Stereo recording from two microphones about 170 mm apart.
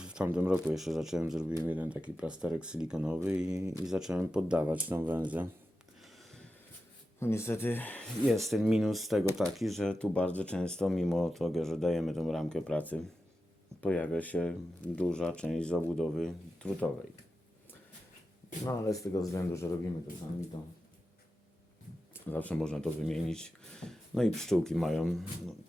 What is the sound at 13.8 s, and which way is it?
Speech, 10° left (ahead or behind).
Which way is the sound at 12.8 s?
5° left (ahead or behind).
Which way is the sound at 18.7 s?
20° left (ahead or behind).